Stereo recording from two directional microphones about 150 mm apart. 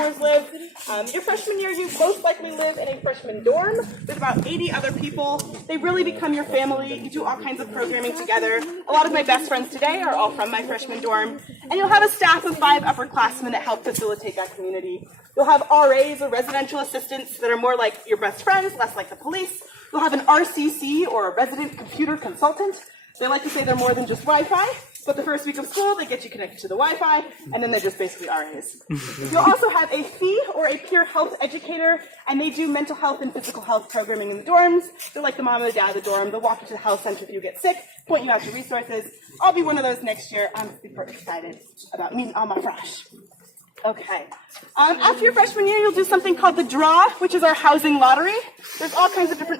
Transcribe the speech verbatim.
live. Um, your freshman year, you most likely live in a freshman dorm with about eighty other people. They really become your family. You do all kinds of programming together. A lot of my best friends today are all from my freshman dorm. And you'll have a staff of five upperclassmen that help facilitate that community. You'll have R As or residential assistants that are more like your best friends, less like the police. You'll have an R C C or a resident computer consultant. They like to say they're more than just Wi-Fi, but the first week of school, they get you connected to the Wi-Fi, and then they're just basically R As. You'll also have a F E or a peer health educator, and they do mental health and physical health programming in the dorms. They're like the mom and the dad of the dorm. They'll walk you to the health center if you get sick, point you out to resources. I'll be one of those next year. I'm super excited about meeting all my fresh. Okay. Um, after your freshman year, you'll do something called the draw, which is our housing lottery. There's all kinds of different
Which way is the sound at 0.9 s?
40° left (ahead or behind).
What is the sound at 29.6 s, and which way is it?
A woman's voice, 35° left (ahead or behind).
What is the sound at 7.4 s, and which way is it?
Speech, 25° right (ahead or behind).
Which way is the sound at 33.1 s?
30° left (ahead or behind).